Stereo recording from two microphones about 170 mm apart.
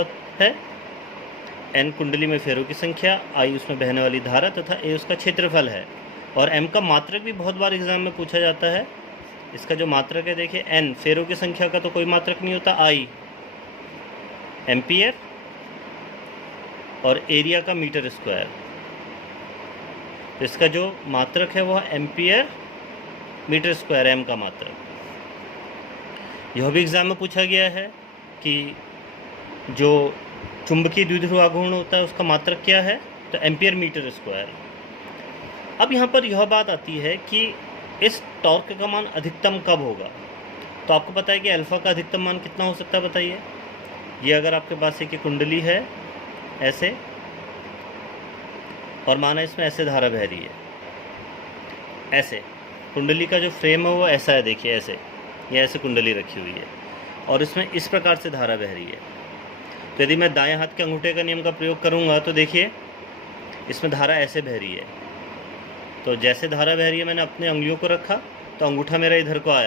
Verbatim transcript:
है, एन कुंडली में फेरों की संख्या, आई उसमें बहने वाली धारा तथा ए उसका क्षेत्रफल है। और एम का मात्रक भी बहुत बार एग्जाम में पूछा जाता है। इसका जो मात्रक है देखिए एन, फेरों की संख्या का तो कोई मात्रक नहीं होता, आई एम्पियर, और एरिया का मीटर स्क्वायर। तो इसका जो मात्रक है वह एम्पियर मीटर स्क्वायर, एम का मात्रक। यह भी एग्जाम में पूछा गया है कि जो चुंबकीय द्विध्रुव आघूर्ण होता है उसका मात्रक क्या है, तो एम्पियर मीटर स्क्वायर। अब यहाँ पर यह बात आती है कि इस टॉर्क का मान अधिकतम कब होगा। तो आपको पता है कि अल्फा का अधिकतम मान कितना हो सकता है, बताइए। ये अगर आपके पास एक कुंडली है ऐसे, और माना इसमें ऐसे धारा बह रही है, ऐसे कुंडली का जो फ्रेम है वो ऐसा है, देखिए ऐसे, ये ऐसे कुंडली रखी हुई है और इसमें इस प्रकार से धारा बह रही है। तो यदि मैं दाएं हाथ के अंगूठे का नियम का प्रयोग करूंगा तो देखिए इसमें धारा ऐसे बह रही है। तो जैसे धारा बह रही है मैंने अपने उंगलियों को रखा तो अंगूठा मेरा इधर को आया,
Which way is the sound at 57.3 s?
60° left (ahead or behind).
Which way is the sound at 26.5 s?
55° left (ahead or behind).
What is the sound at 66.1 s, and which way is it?
Speech, 55° left (ahead or behind).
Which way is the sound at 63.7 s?
55° left (ahead or behind).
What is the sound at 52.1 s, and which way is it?
A man's voice, 55° left (ahead or behind).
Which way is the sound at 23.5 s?
50° left (ahead or behind).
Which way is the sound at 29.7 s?
50° left (ahead or behind).